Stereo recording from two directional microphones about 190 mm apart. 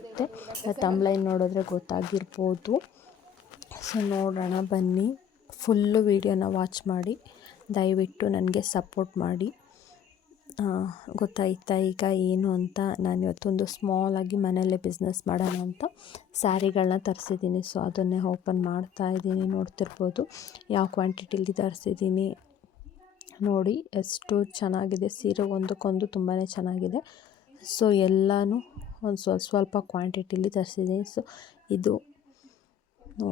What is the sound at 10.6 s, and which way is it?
Speech, 25° left (ahead or behind).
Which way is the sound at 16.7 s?
30° left (ahead or behind).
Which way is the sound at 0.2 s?
15° left (ahead or behind).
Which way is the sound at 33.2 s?
25° left (ahead or behind).